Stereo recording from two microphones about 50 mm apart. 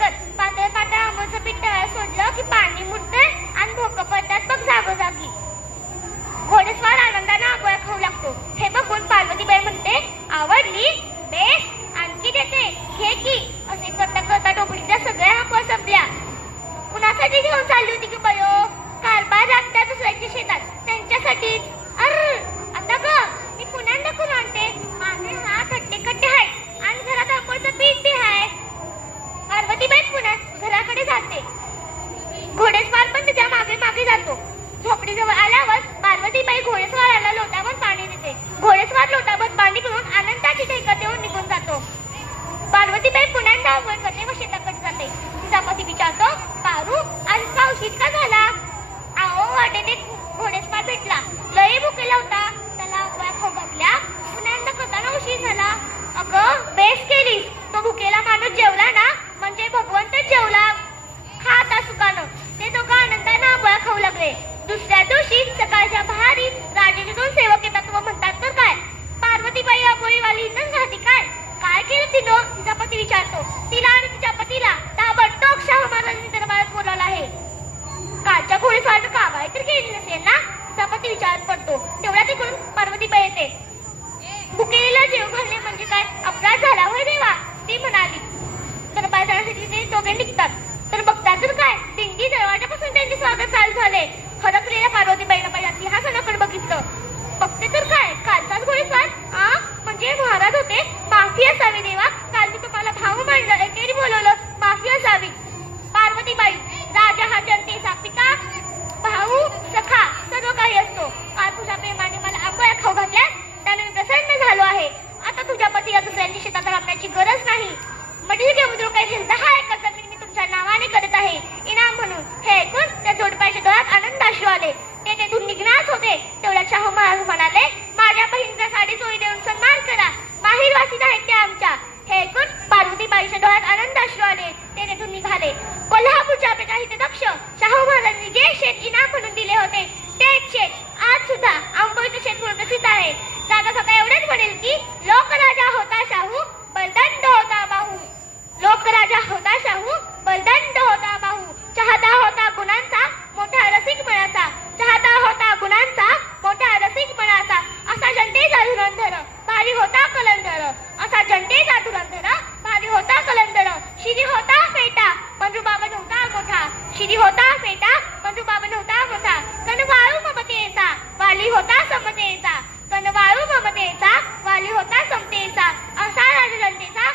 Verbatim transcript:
पातळ पातळ आंबोचं पीठ तव्यात सोडलं की पाणी मुरतंय आणि भोकं पडतात बघ जागोजागी. घोडेस्वार आनंदानं आंबोळ्या खाऊ लागतो. हे बघून पार्वतीबाई म्हणते, आवडली? बेस, आणखी देते, घे की. असे करता करता टोपलीच्या सगळ्या आंबोळ्या संपल्या. कुणासाठी घेऊन चालली होती की बयो? कारभार लागतात दुसऱ्याच्या शेतात, त्यांच्यासाठीच. अर आता ग मी पुण्यांदा करून आणते. माझे हात हट्टे खट्टे आहेत आणि घरात आंबोळचं पीठ बी आहे. पार्वतीबाई पुण्यात घराकडे जाते. घोडेस्वार पण तिच्या मागे मागे जातो. झोपडीजवळ आल्यावर पार्वतीबाई घोडेस्वाराला लोटावर पाणी देते. घोडेस्वार लोटावर पाणी पिऊन आनंदाची ढेकत देऊन निघून जातो. पार्वतीबाई पुण्यांदा आंघोळ करते व शेताकडे जाते. तिचा पती विचारतो, पारू आज पावशीत का झाला? आओ वाटेने घोडेस्वार भेटला. लई भुकेला होता. त्याला आंघोळ्या खाऊ घातल्या. पुण्यांदा करताना उशीर झाला. अगं बेस केलीस. तो भुकेला माणूस जेवला ना म्हणजे भगवंतच जेवला. खात सुखानं. ते दोघं आनंदानं आंघोळ्या खाऊ लागले. दुसऱ्या दिवशी सकाळच्या बहारी राजाचे दोन सेवक येतात व म्हणतात, तर काय पार्वतीबाई आंघोळीवाली इथंच राहते काय? काय केलं तिनं? तिचा पती विचारतो. तिला आणि तिच्या पतीला ताबडतोब शाहू महाराजांनी दरबारात बोलावलं आहे. कालच्या घोडेस्वारानं कावाय तर केली नसेल ना? तिचा पती विचारत पडतो. तेवढ्या तिकडून पार्वतीबाई येते. भुकेलेला जेव घालणे म्हणजे काय अपराध झाला होय देवा? ती म्हणाली. दरबार जाण्यासाठी ते दोघे निघतात. तर बघतात तर काय दिंडी दरवाजापासून त्यांचे स्वागत चालू झाले. हरकलेल्या पार्वतीबाईनं पहिल्या सिंहासनाकडे बघितलं. बघते तर काय कालचाच घोडेस्वार. आ म्हणजे महाराज होते. माफी असावी देवा, काल मी तुम्हाला भाऊ मांडलं, एकेरी बोलवलं, माफी असावी. पार्वतीबाई, राजा हा जनतेचा पिता, भाऊ, सखा सर्व काही असतो. काल तुझ्या प्रेमाने मला आंघोळ्या खाऊ घातल्यास त्याने मी प्रसन्न झालो आहे. आता तुझ्या पतीला दुसऱ्यांच्या शेतात राबण्याची गरज नाही. वडील घेऊन जो काही दहा एकर जमीन मी तुमच्या नावाने करत आहे इनाम म्हणून. हे ऐकून त्या जोडप्याच्या डोळ्यात आनंदाश्रू आले. ते तेथून निघणारच होते तेवढ्या शाहू महाराज म्हणाले, माझ्या बहिणीचा साडी चोळी देऊन सन्मान करा. माहीरवासीत आहेत त्या आमच्या. हे ऐकून पार्वतीबाईच्या डोळ्यात आनंदाश्रू आले. ते तेथून निघाले. कोल्हापूरच्या प्रजाहित दक्ष शाहू महाराजांनी जे शेत इनाम म्हणून दिले होते तेच शेत आज सुद्धा आंबोळीचं शेत म्हणून प्रसिद्ध आहे. जाता जाता एवढेच म्हणेल की लोकराजा होता शाहू, बलदंड होता बाहू. लोकराजा होता शाहू, बलदंड होता बाहू. चाहता होता गुणांचा, मोठ्या रसिक मनाचा. चाहता होता गुणांचा, मोठ्या रसिक मनाचा. असा जनतेचा धुरंधर, भारी होता कलंदर. असा जनतेचा धुरंधर, भारी होता कलंदर. शिरी होता फेटा, पण रुबाब नव्हता मोठा. शिरी होता फेटा, पण रुबाब नव्हता मोठा. कणवाळू ममतेचा, वाली होता समतेचा. कणवाळू ममतेचा, वाली होता समतेचा. असा राजा जनतेचा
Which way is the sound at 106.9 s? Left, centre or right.
Centre.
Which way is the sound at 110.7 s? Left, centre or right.
Centre.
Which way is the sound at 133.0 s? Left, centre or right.
Centre.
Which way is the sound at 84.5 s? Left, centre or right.
Centre.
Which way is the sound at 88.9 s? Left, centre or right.
Centre.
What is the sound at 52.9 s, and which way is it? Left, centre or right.
Vehicle, centre.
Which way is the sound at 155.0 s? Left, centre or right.
Centre.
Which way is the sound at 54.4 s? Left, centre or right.
Centre.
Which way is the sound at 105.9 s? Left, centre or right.
Centre.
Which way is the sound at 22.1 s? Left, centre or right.
Centre.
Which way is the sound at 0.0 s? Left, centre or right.
Centre.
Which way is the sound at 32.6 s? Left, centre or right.
Centre.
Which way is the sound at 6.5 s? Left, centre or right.
Centre.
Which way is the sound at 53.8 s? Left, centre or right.
Centre.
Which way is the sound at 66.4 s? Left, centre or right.
Centre.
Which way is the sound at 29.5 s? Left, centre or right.
Centre.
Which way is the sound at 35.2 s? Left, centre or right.
Centre.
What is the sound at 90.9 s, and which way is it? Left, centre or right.
Speech, centre.